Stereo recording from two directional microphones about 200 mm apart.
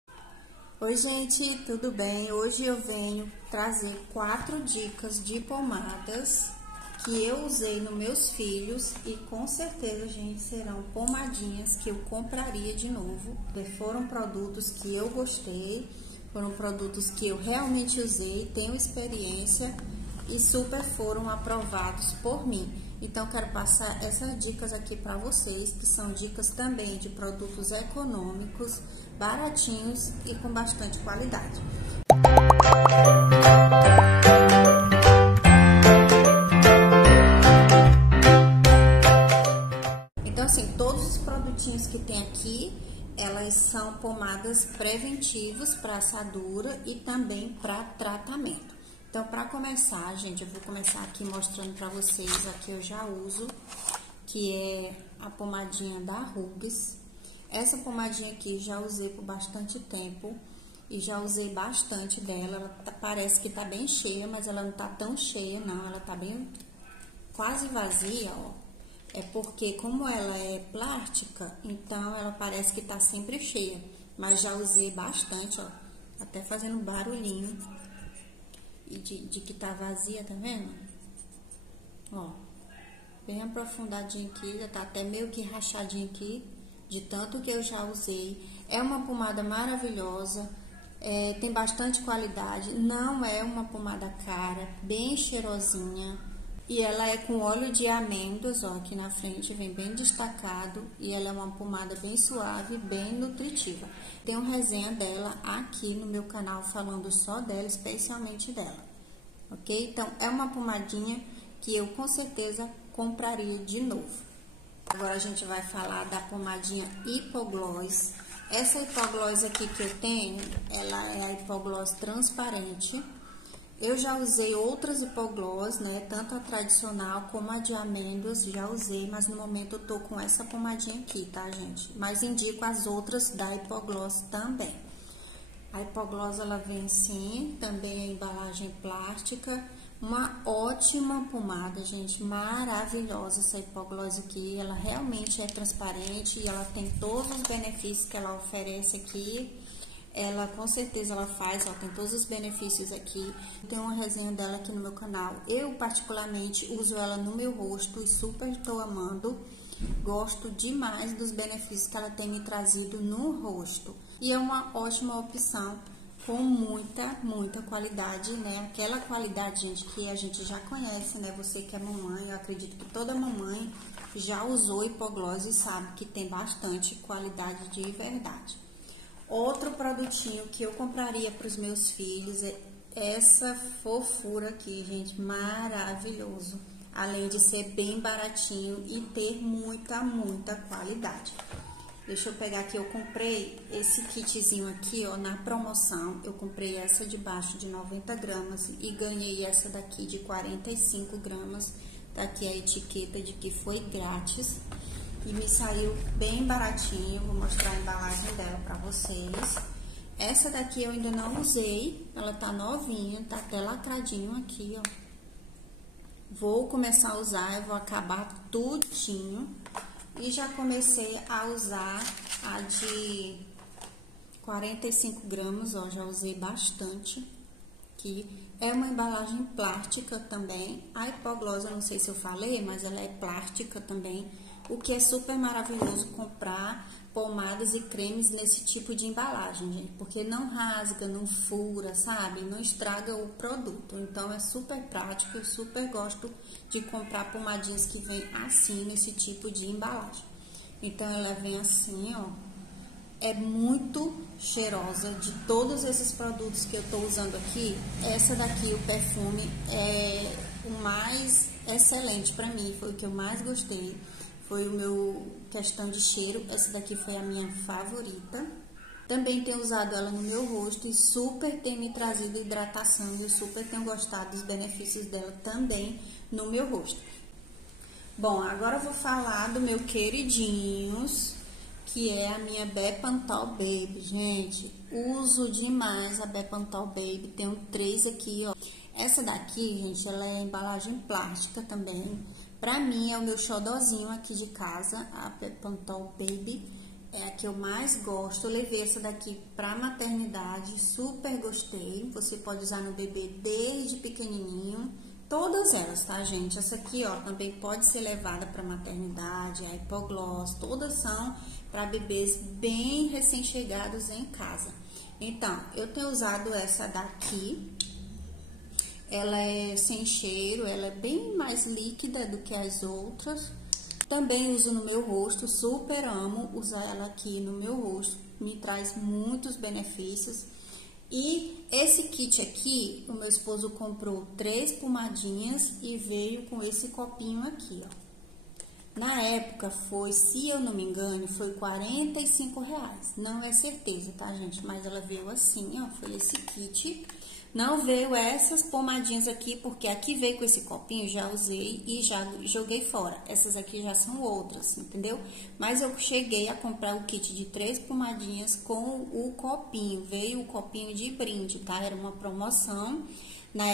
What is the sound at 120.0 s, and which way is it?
A woman's voice, 25° left (ahead or behind).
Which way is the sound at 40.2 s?
20° left (ahead or behind).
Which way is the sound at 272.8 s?
20° left (ahead or behind).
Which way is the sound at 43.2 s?
20° left (ahead or behind).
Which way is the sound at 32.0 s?
Centre (ahead or behind).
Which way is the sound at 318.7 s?
25° left (ahead or behind).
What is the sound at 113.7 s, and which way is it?
A woman's voice, 20° left (ahead or behind).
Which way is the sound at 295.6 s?
20° left (ahead or behind).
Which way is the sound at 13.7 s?
20° left (ahead or behind).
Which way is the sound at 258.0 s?
20° left (ahead or behind).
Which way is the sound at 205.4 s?
20° left (ahead or behind).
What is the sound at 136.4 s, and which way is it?
A woman's voice, 20° left (ahead or behind).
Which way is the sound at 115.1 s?
20° left (ahead or behind).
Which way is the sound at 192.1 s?
20° left (ahead or behind).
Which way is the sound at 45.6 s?
25° left (ahead or behind).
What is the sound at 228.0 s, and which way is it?
A woman's voice, 25° left (ahead or behind).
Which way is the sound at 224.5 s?
25° left (ahead or behind).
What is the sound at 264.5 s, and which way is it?
Music, 15° left (ahead or behind).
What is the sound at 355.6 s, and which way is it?
A woman's voice, 25° left (ahead or behind).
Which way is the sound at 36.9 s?
Centre (ahead or behind).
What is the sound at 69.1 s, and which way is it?
A woman's voice, 25° left (ahead or behind).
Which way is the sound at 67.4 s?
25° left (ahead or behind).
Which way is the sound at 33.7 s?
Centre (ahead or behind).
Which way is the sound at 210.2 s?
25° left (ahead or behind).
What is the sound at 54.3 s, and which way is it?
A woman's voice, 25° left (ahead or behind).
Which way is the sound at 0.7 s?
15° left (ahead or behind).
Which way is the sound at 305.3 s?
20° left (ahead or behind).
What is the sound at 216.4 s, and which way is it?
A woman's voice, 30° left (ahead or behind).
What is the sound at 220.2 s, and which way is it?
A woman's voice, 20° left (ahead or behind).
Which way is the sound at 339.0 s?
25° left (ahead or behind).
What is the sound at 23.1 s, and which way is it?
A woman's voice, 20° left (ahead or behind).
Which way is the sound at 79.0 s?
30° left (ahead or behind).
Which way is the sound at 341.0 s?
25° left (ahead or behind).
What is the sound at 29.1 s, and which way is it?
A woman's voice, 20° left (ahead or behind).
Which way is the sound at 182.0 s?
20° left (ahead or behind).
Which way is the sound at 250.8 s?
25° left (ahead or behind).